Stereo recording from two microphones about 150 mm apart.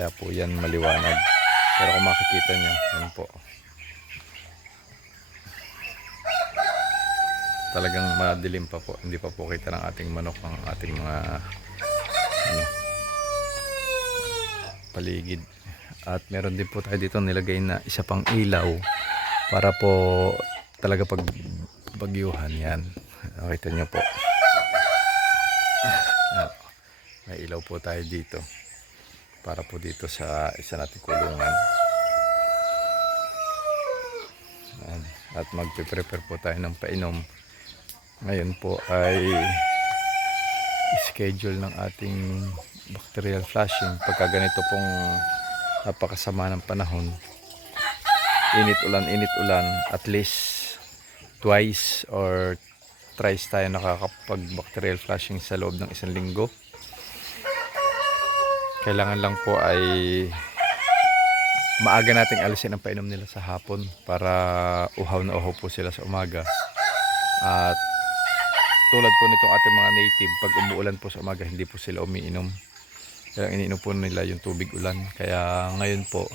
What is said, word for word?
Kaya po yan maliwanag. Pero kung makikita nyo, yan po. Talagang madilim pa po. Hindi pa po kita ng ating manok ang ating mga ano, paligid. At meron din po tayo dito nilagay na isa pang ilaw para po talaga pag bagyuhan yan. Nakita nyo po. Ah, may ilaw po tayo dito para po dito sa isa nating kulungan. At magpe-prepare po tayo ng painom. Ngayon po ay schedule ng ating bacterial flushing. Pagka ganito pong napakasama ng panahon, init ulan, init ulan, at least twice or thrice tayo nakakapag bacterial flushing sa loob ng isang linggo. Kailangan lang po ay maaga nating alisin ang painom nila sa hapon para uhaw na uhaw po sila sa umaga. At tulad po nitong ating mga native, pag umuulan po sa umaga, hindi po sila umiinom. Kaya iniinom po nila yung tubig ulan. Kaya ngayon po,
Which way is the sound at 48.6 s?
10° left (ahead or behind).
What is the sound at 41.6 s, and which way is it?
Speech, centre (ahead or behind).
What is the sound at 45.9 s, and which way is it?
Speech, 20° left (ahead or behind).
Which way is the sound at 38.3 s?
20° left (ahead or behind).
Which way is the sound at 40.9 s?
10° left (ahead or behind).